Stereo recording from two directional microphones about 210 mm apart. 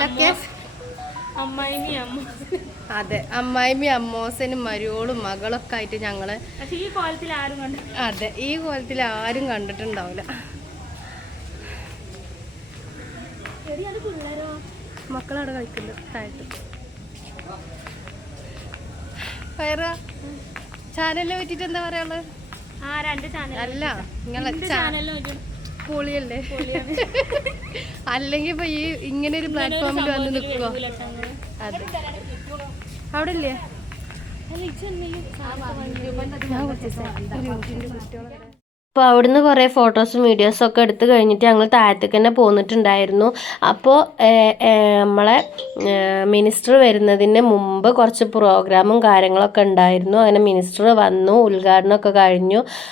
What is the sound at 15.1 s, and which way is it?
Speech, 10° right (ahead or behind).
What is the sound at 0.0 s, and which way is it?
A woman's voice, 15° right (ahead or behind).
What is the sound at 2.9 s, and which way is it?
A woman's voice, 10° right (ahead or behind).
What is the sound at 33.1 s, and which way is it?
Speech, 10° right (ahead or behind).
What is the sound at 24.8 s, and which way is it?
Speech, 20° right (ahead or behind).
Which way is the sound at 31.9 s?
35° right (ahead or behind).